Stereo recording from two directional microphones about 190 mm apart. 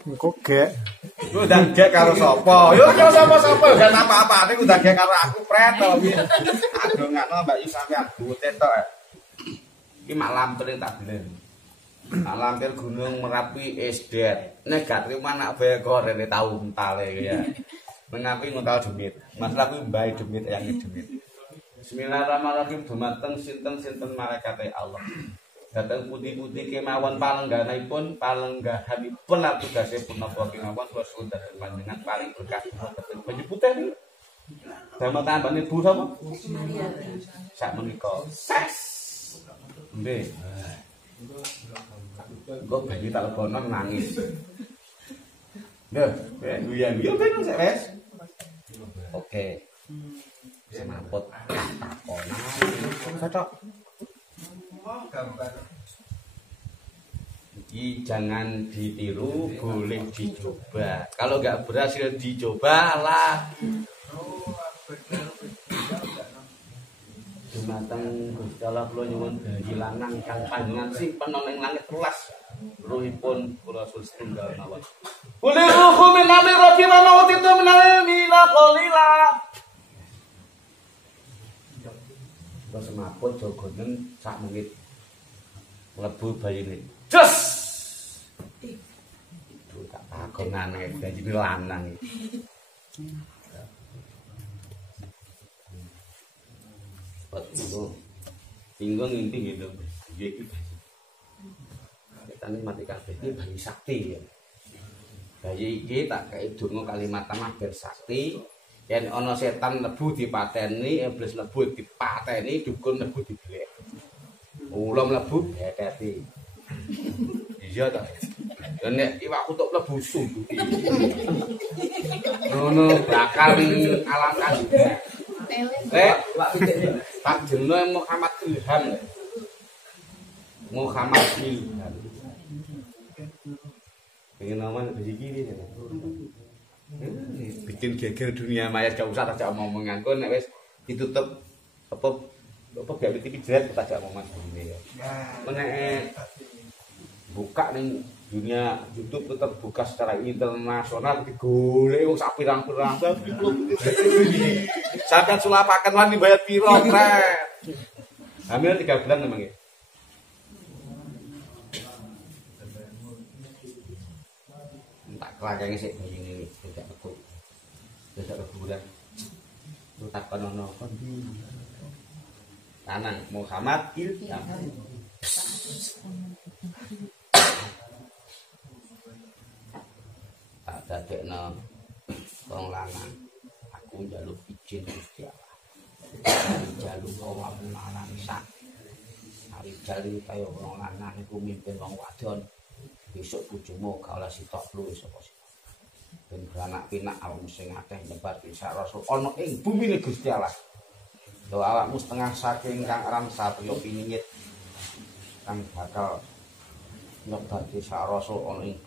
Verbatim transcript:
Engko gek. Lu ndang gek karo sapa? Yo karo sapa-sapa yo gak apa-apa, niku ndang gek karo aku pret to. Aduh ngakno Mbak Yu sampean butet tok. Iki mak lampir tak bilen. Lampir Gunung Merapi Esdet. Nek gak trimo anak bae kok rene tau mentale ya. Mengapi nguntal demit. Masalah kuwi mbae demit yang demit. Bismillahirrahmanirrahim. Dumateng sinten-sinten malaikate Allah. Dateng putih-putih kemawon palengganipun, palenggahanipun lan tugasipun napa kemawon kula suwun dhateng panjenengan paring berkah dhateng penyebuten. Damel tambane Bu sapa? Sak menika. Ses. Nggih. Kok bayi tak lebono nangis. Nggih, guyon-guyon ben sak wes. Oke. Wis mamput takonan. Cocok. Gambar. Iki jangan ditiru, boleh dicoba. Kalau nggak berhasil dicoba lah. Dumateng Gusti Allah kula nyuwun bayi lanang kang panjenengan sing penon ing langit welas. Ruhipun kula suwun setunggal mawon. Boleh ruhu min amri rabbi wa mawtitu min al-mila qalila. Kula semaput jogonen sak menit. Mlebu bayine. Jos. Itu tak takonane bayine lanang iki. Betul. Tinggal inti gitu. Iki bayi. Kita ini mati kabeh iki bayi sakti ya. Bayi iki tak kei donga kalimat tamah ber sakti. Yen ana setan lebu dipateni, iblis lebu dipateni, dukun lebu digelek. Ula mlebu beteti. Iya ta. Nek iwak kutuk mlebu sumbuti. Ngono bakal alangkah. Eh, Pak Pitik Pak jenenge Muhammad Ilham. Muhammad Ilham. Pengen nama iki iki. Bikin geger dunia maya gak usah tak omongan kon nek wis ditutup apa apa gak T V jelas tak omongan ngene ya. Menek buka ning dunia YouTube tetap buka secara internasional digolek wong sak pirang-pirang sampeyan sulapaken lan dibayar piro kret. Hamil tiga bulan memang ya. Tak kelakane sik bayi ini tidak betul. Tidak keburan. Lu takon ono kondi. Tanang Muhammad Ilham. Tak dadekno wong lanang. Aku njaluk izin Gusti Allah. Njaluk wong lanang sak. Ari jali kaya wong lanang iku mimpin wong wadon. Besok bojomu gak oleh sitok lu sapa-sapa. Ben beranak pinak awakmu sing akeh nyebar bisa rasul ana ing bumi Gusti Allah. Lho awakmu setengah saking kang aran satriya piningit kang bakal nyebar bisa rasul ana ing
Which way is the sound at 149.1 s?
5° left (ahead or behind).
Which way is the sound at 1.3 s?
10° left (ahead or behind).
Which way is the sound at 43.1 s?
10° left (ahead or behind).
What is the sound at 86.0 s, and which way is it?
Speech, centre (ahead or behind).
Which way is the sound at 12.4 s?
10° left (ahead or behind).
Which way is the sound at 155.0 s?
10° left (ahead or behind).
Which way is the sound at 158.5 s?
Centre (ahead or behind).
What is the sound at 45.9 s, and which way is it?
A man's voice, 10° left (ahead or behind).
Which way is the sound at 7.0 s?
Centre (ahead or behind).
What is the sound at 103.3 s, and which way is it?
Speech, centre (ahead or behind).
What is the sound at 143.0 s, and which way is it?
Speech, centre (ahead or behind).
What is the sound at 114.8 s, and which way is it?
Speech, centre (ahead or behind).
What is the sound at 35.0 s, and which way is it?
A man's voice, 10° left (ahead or behind).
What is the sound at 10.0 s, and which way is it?
A man's voice, 5° left (ahead or behind).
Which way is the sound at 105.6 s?
Centre (ahead or behind).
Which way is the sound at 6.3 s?
60° left (ahead or behind).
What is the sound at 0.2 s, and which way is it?
Speech, 20° right (ahead or behind).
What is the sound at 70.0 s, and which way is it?
Speech, 5° left (ahead or behind).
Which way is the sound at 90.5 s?
5° left (ahead or behind).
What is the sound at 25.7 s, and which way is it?
A man's voice, 10° left (ahead or behind).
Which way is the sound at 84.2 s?
Centre (ahead or behind).